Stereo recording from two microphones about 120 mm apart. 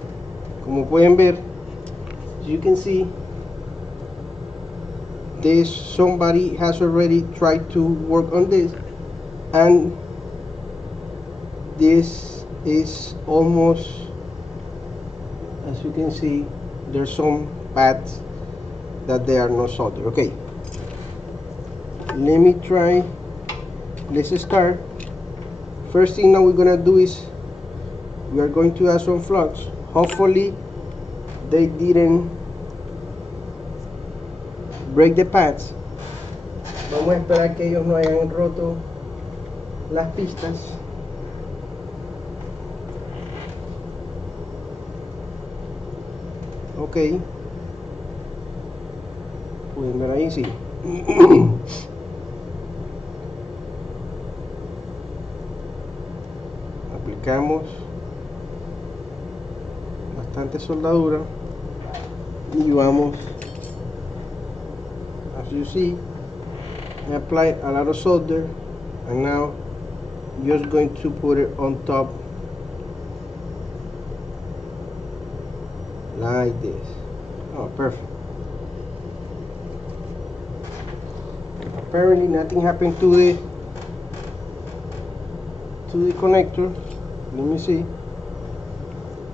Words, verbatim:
Como pueden ver, as you can see, this somebody has already tried to work on this, and this is almost, as you can see, there's some pads that they are not soldered. Okay, let me try. Let's start. First thing that we're gonna do is we are going to add some flux. Hopefully they didn't break the pads. Vamos a esperar que ellos no hayan roto las pistas. Ok, pueden ver ahí, sí. Aplicamos bastante soldadura y vamos, as you see, I apply a lot of solder, and now just going to put it on top like this. Oh, perfect. Apparently nothing happened to the to the connector. Let me see.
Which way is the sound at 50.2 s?
10° left (ahead or behind).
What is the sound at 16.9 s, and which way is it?
Speech, 10° left (ahead or behind).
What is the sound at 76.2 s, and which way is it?
Speech, 10° left (ahead or behind).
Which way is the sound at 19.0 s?
10° left (ahead or behind).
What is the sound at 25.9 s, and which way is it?
A man's voice, 10° left (ahead or behind).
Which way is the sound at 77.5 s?
10° left (ahead or behind).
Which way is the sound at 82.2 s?
20° left (ahead or behind).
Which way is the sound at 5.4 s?
10° left (ahead or behind).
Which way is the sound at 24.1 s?
20° left (ahead or behind).